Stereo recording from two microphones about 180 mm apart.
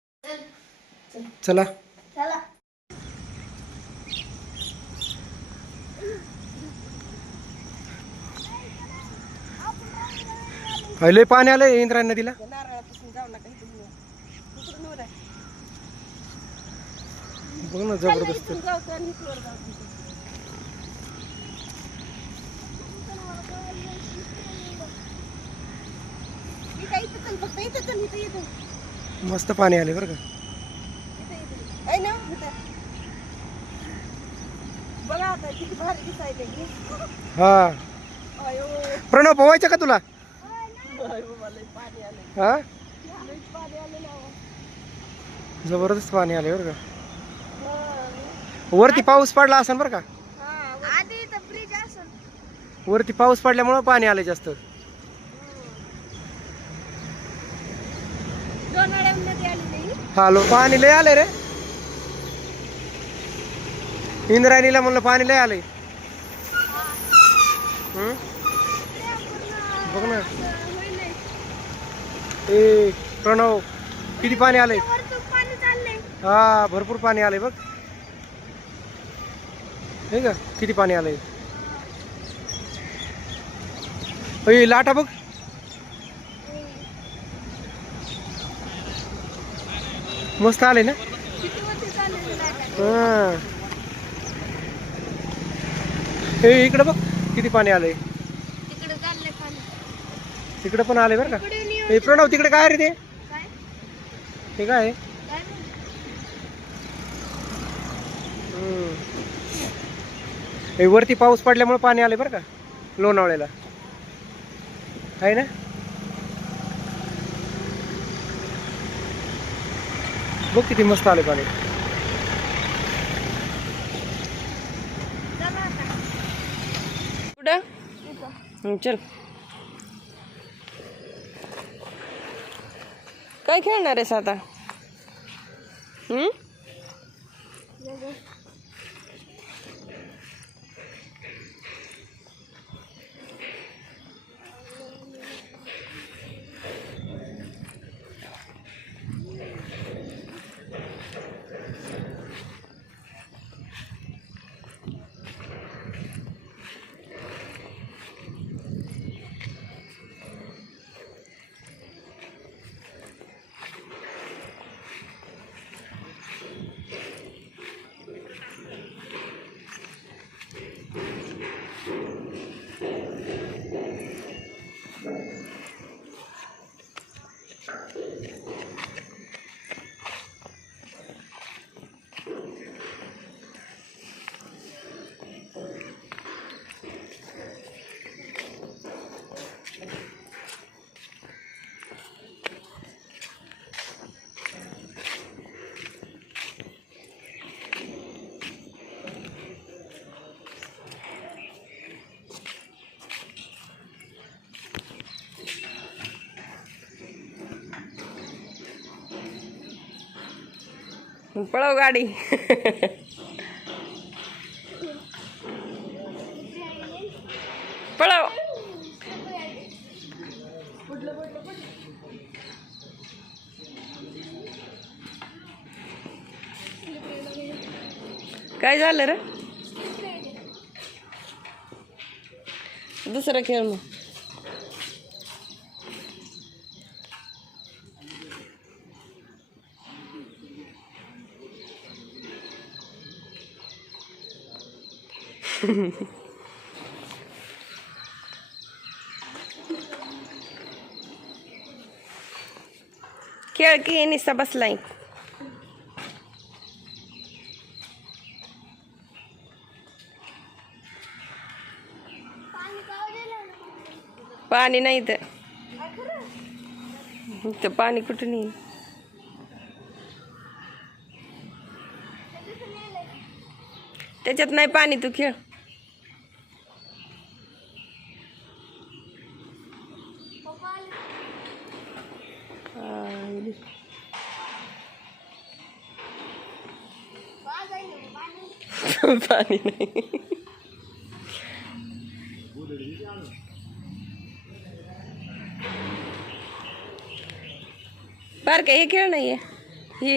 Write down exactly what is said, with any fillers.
चला चला लय पाणी आलंय इंद्रायणी नदीला. बघ ना जबरदस्त. मस्त पाणी आले बरं का. हा प्रणव पोवायचं का तुला? हा जबरदस्त पाणी आले बरं का. वरती पाऊस पडला असेल बरं का. वरती पाऊस पडल्यामुळे पाणी आले जास्त. हा लो पाणी लय आले रे. इंद्रायणीला म्हणलं पाणी लय आलंय. बघ ना ए प्रणव किती पाणी आलंय. हा भरपूर पाणी आलंय बघ. हे का किती पाणी आलंय. लाटा बघ. मस्त आले ना. हा हे इकडे बघ किती पाणी आलंय. तिकडे पण आले बरं का. हे प्रणव तिकडे काय रे ते. हे काय हे वरती पाऊस पडल्यामुळे पाणी आले बरं का लोणावळ्याला आहे ना. बघ किती मस्त आले पाणी. कुठं चल काय खेळणार आहेस आता. हम्म पड़ो गाड़ी पड़ो काय झालं रे दुसरा खेळ मग खेळ की निस्ता बसलाय पाणी नाही तर तर पाणी कुठं नाही त्याच्यात नाही पाणी तू खेळ पानी नहीं पार का ये खेल नहीं है।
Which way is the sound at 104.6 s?
Centre (ahead or behind).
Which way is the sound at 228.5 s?
15° right (ahead or behind).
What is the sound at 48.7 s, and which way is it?
Speech, centre (ahead or behind).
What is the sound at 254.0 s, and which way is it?
Speech, 15° right (ahead or behind).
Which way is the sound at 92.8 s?
5° right (ahead or behind).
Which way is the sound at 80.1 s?
5° right (ahead or behind).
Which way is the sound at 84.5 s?
Centre (ahead or behind).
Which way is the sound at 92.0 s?
40° left (ahead or behind).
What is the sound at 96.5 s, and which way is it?
Speech, centre (ahead or behind).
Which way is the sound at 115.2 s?
10° right (ahead or behind).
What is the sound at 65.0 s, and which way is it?
Speech, 15° right (ahead or behind).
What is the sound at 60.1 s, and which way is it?
Speech, 10° right (ahead or behind).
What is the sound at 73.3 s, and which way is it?
Speech, 5° left (ahead or behind).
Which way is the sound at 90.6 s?
5° right (ahead or behind).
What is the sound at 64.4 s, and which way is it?
Speech, 15° right (ahead or behind).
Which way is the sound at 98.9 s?
45° right (ahead or behind).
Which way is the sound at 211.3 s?
5° right (ahead or behind).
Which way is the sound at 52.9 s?
10° left (ahead or behind).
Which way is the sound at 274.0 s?
10° right (ahead or behind).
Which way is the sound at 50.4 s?
20° right (ahead or behind).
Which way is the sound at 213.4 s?
25° right (ahead or behind).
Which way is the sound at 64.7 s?
5° right (ahead or behind).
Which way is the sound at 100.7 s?
Centre (ahead or behind).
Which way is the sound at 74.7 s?
40° left (ahead or behind).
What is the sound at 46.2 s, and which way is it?
Speech, 5° left (ahead or behind).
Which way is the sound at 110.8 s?
5° right (ahead or behind).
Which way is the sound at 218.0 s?
5° right (ahead or behind).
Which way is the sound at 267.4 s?
10° right (ahead or behind).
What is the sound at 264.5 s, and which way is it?
Speech, 5° right (ahead or behind).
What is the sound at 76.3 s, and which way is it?
Speech, 5° left (ahead or behind).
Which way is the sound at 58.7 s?
30° right (ahead or behind).